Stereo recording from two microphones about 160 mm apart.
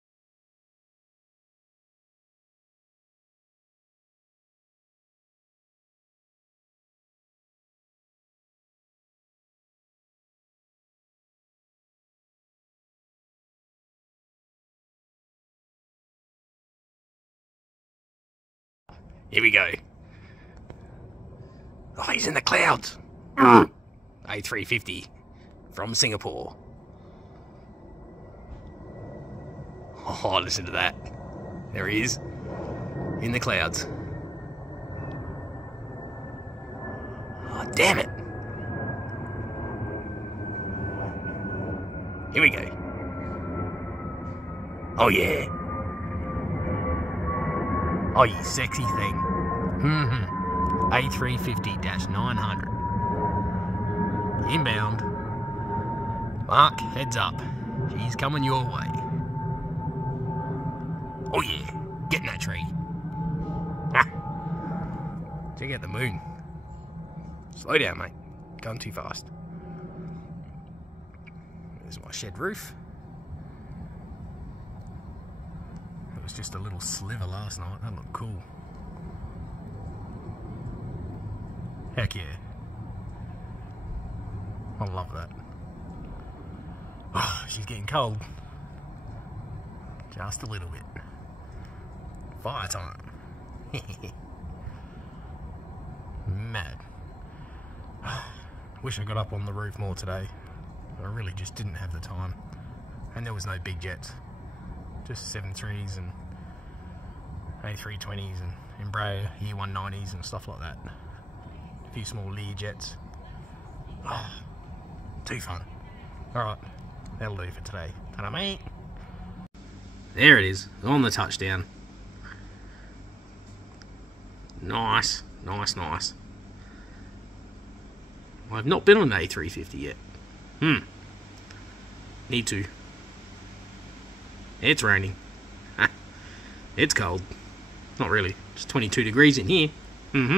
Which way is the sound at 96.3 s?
10° left (ahead or behind).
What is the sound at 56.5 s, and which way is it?
Speech, centre (ahead or behind).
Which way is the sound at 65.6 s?
15° left (ahead or behind).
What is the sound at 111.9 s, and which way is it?
Speech, 5° left (ahead or behind).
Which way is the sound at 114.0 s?
5° left (ahead or behind).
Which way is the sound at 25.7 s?
15° left (ahead or behind).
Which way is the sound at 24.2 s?
Centre (ahead or behind).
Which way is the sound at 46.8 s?
5° left (ahead or behind).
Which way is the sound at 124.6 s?
Centre (ahead or behind).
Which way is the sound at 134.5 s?
Centre (ahead or behind).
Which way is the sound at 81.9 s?
10° left (ahead or behind).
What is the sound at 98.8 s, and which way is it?
Speech, 5° left (ahead or behind).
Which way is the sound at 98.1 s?
10° left (ahead or behind).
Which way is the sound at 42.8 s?
20° left (ahead or behind).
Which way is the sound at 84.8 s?
5° left (ahead or behind).